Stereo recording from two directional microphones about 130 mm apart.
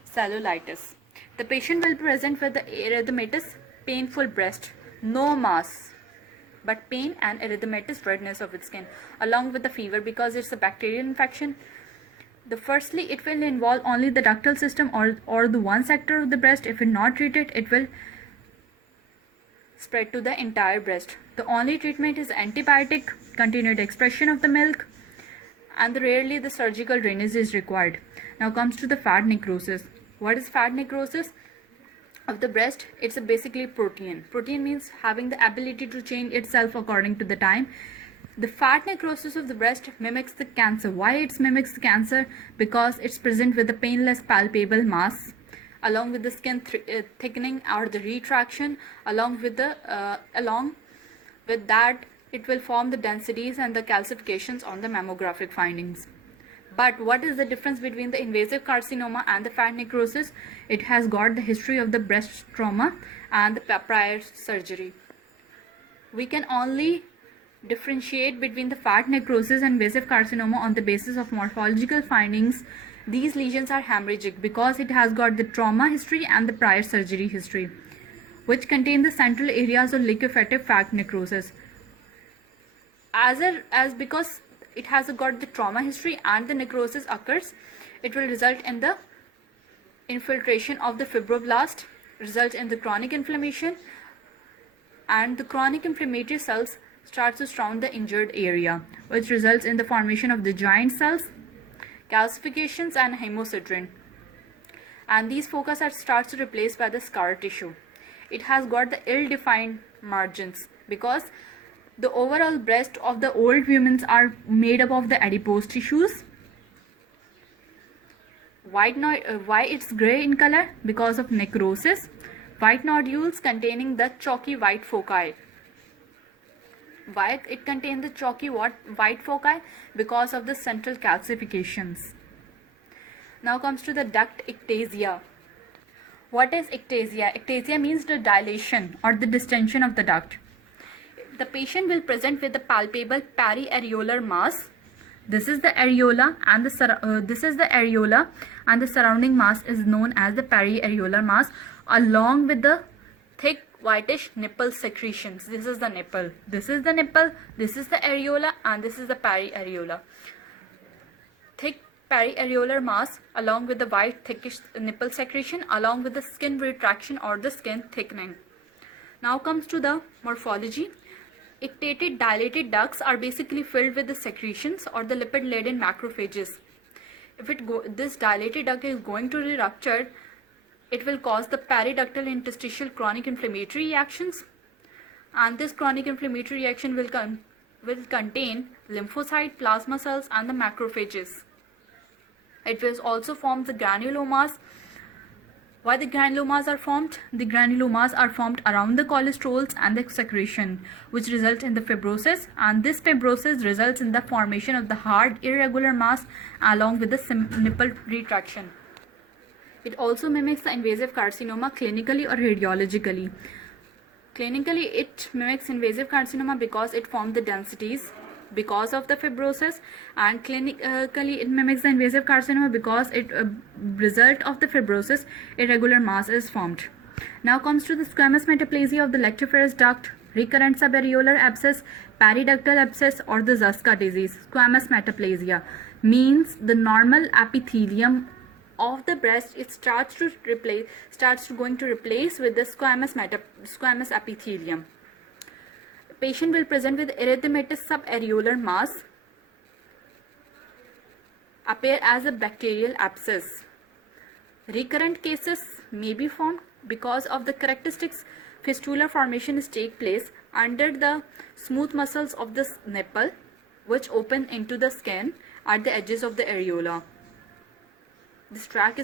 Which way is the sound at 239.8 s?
30° left (ahead or behind).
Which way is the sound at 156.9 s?
35° left (ahead or behind).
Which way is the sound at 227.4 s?
30° left (ahead or behind).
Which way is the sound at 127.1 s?
35° left (ahead or behind).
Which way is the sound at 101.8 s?
35° left (ahead or behind).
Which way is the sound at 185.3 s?
35° left (ahead or behind).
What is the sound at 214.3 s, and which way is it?
A woman's voice, 35° left (ahead or behind).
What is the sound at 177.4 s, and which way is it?
A woman's voice, 40° left (ahead or behind).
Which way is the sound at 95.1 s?
35° left (ahead or behind).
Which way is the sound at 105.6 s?
35° left (ahead or behind).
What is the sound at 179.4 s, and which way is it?
A woman's voice, 40° left (ahead or behind).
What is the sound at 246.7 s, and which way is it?
Speech, 35° left (ahead or behind).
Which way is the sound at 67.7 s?
40° left (ahead or behind).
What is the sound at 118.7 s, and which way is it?
A woman's voice, 35° left (ahead or behind).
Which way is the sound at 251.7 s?
35° left (ahead or behind).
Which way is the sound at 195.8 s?
45° left (ahead or behind).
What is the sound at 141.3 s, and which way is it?
A woman's voice, 40° left (ahead or behind).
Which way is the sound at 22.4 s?
40° left (ahead or behind).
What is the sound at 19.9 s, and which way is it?
A woman's voice, 35° left (ahead or behind).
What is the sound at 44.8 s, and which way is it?
A woman's voice, 35° left (ahead or behind).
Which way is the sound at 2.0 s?
35° left (ahead or behind).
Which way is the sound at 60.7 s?
40° left (ahead or behind).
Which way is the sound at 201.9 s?
45° left (ahead or behind).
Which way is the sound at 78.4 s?
35° left (ahead or behind).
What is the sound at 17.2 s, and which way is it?
A woman's voice, 40° left (ahead or behind).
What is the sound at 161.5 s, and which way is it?
A woman's voice, 35° left (ahead or behind).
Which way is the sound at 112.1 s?
40° left (ahead or behind).